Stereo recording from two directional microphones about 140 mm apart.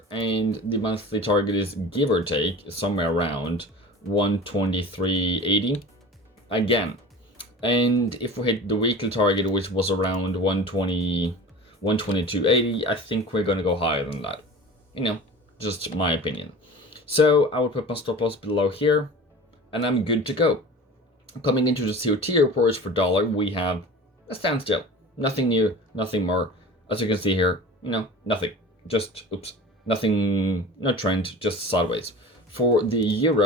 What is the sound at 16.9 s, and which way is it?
Speech, 40° left (ahead or behind).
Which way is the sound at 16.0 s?
40° left (ahead or behind).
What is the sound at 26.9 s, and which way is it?
Speech, 40° left (ahead or behind).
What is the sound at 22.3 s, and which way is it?
Speech, 40° left (ahead or behind).